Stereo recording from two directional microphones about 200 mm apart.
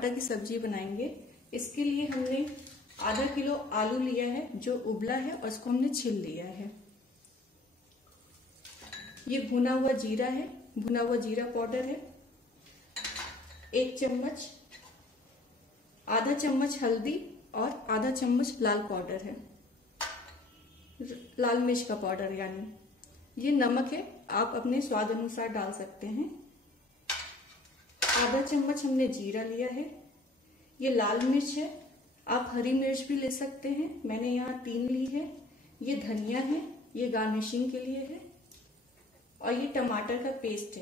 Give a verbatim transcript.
आटा की सब्जी बनाएंगे। इसके लिए हमने आधा किलो आलू लिया है जो उबला है और इसको हमने छील लिया है। ये भुना हुआ जीरा है, भुना हुआ जीरा पाउडर है। एक चम्मच, आधा चम्मच हल्दी और आधा चम्मच लाल पाउडर है, लाल मिर्च का पाउडर यानी। ये नमक है, आप अपने स्वाद अनुसार डाल सकते हैं। आधा चम्मच हमने जीरा लिया है। ये लाल मिर्च है, आप हरी मिर्च भी ले सकते हैं, मैंने यहाँ तीन ली है। ये धनिया है, ये गार्निशिंग के लिए है। और ये टमाटर का पेस्ट है।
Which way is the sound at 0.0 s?
45° left (ahead or behind).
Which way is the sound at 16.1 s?
40° left (ahead or behind).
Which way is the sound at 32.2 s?
45° left (ahead or behind).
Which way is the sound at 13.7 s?
40° left (ahead or behind).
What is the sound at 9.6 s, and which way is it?
A woman's voice, 45° left (ahead or behind).